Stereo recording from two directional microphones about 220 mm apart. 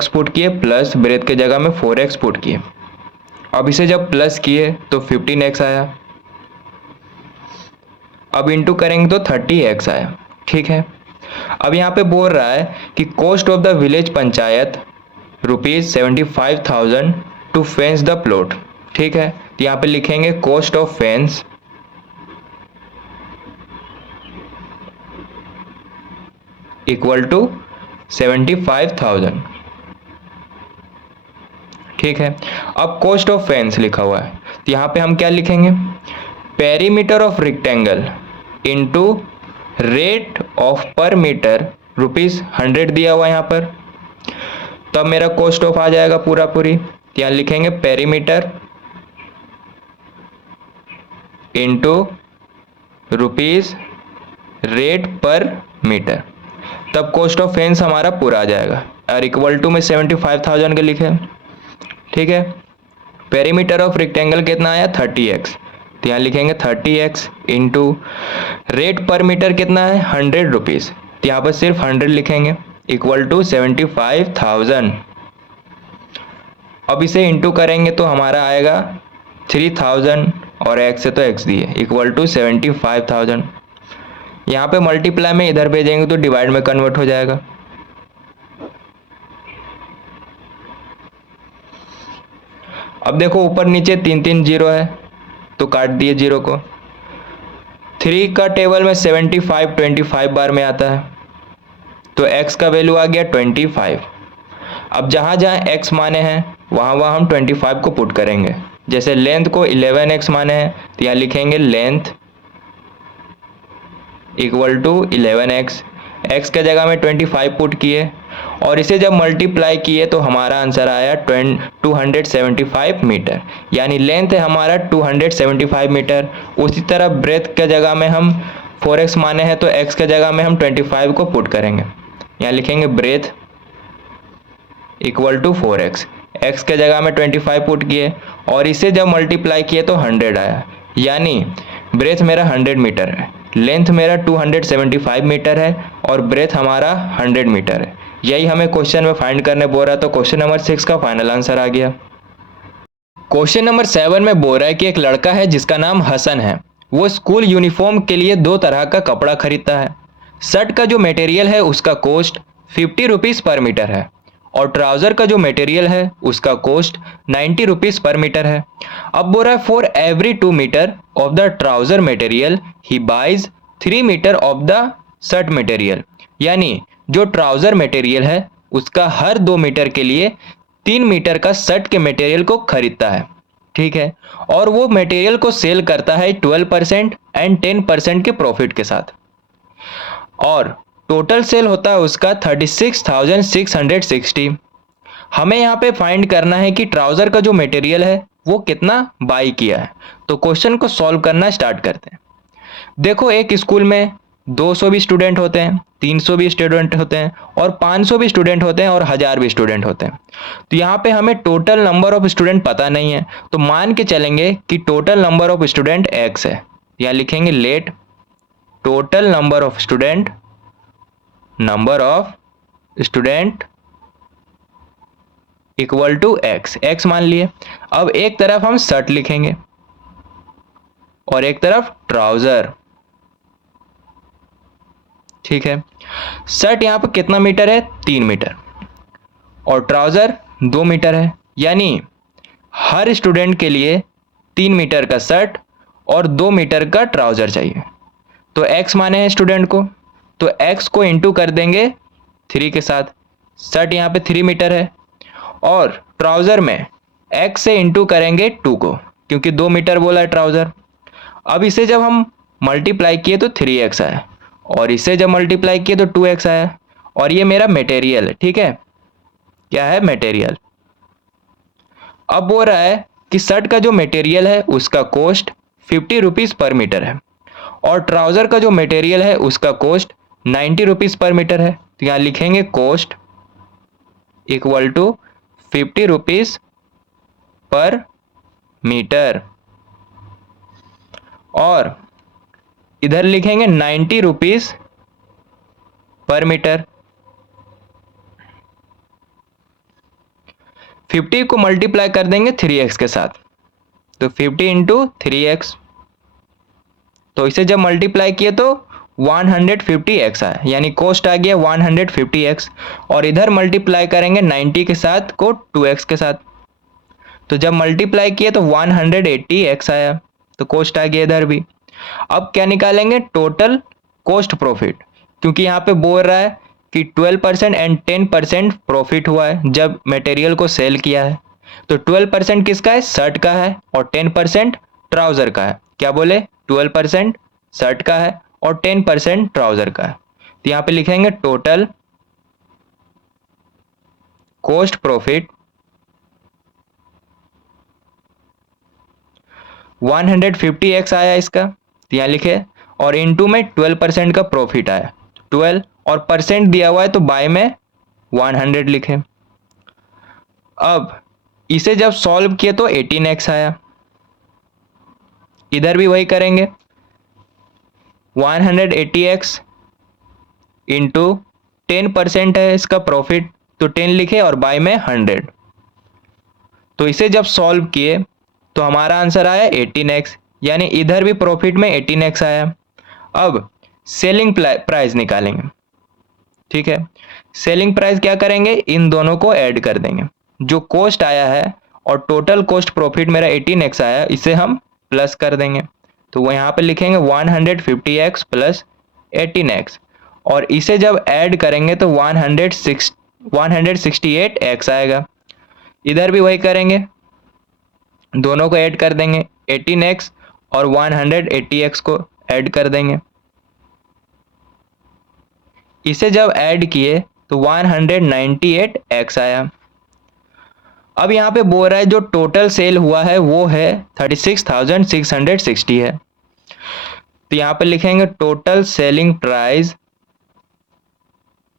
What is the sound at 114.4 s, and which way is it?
Speech, 40° right (ahead or behind).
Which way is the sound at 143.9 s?
40° right (ahead or behind).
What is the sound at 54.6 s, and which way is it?
A man's voice, 50° right (ahead or behind).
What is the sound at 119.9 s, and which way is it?
Speech, 40° right (ahead or behind).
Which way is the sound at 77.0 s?
45° right (ahead or behind).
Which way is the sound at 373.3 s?
45° right (ahead or behind).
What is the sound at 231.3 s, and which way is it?
Speech, 40° right (ahead or behind).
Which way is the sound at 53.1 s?
50° right (ahead or behind).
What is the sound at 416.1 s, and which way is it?
Speech, 45° right (ahead or behind).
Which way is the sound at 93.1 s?
45° right (ahead or behind).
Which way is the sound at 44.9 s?
40° right (ahead or behind).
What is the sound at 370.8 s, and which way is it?
Speech, 45° right (ahead or behind).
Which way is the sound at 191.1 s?
40° right (ahead or behind).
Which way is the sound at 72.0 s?
45° right (ahead or behind).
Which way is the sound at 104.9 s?
40° right (ahead or behind).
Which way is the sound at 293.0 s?
45° right (ahead or behind).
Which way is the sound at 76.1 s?
40° right (ahead or behind).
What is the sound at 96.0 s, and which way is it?
Speech, 40° right (ahead or behind).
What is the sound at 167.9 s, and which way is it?
Whispering, 40° right (ahead or behind).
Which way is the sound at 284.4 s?
45° right (ahead or behind).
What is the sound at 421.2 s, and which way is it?
Speech, 45° right (ahead or behind).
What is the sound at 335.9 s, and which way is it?
Speech, 45° right (ahead or behind).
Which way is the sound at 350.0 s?
45° right (ahead or behind).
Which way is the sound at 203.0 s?
40° right (ahead or behind).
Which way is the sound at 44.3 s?
40° right (ahead or behind).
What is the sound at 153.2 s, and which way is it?
Speech, 40° right (ahead or behind).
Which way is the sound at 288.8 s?
45° right (ahead or behind).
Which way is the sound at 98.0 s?
40° right (ahead or behind).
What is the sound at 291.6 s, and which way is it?
Speech, 45° right (ahead or behind).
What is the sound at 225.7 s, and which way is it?
Speech, 50° right (ahead or behind).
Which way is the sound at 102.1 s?
40° right (ahead or behind).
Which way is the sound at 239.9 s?
40° right (ahead or behind).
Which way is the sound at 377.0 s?
45° right (ahead or behind).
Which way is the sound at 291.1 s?
40° right (ahead or behind).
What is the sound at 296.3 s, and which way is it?
Speech, 45° right (ahead or behind).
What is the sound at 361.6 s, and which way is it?
Speech, 45° right (ahead or behind).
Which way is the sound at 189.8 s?
40° right (ahead or behind).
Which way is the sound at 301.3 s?
45° right (ahead or behind).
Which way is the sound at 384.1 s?
40° right (ahead or behind).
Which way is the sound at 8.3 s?
45° right (ahead or behind).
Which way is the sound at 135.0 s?
45° right (ahead or behind).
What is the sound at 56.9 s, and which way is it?
A man's voice, 50° right (ahead or behind).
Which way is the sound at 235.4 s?
45° right (ahead or behind).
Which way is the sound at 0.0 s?
45° right (ahead or behind).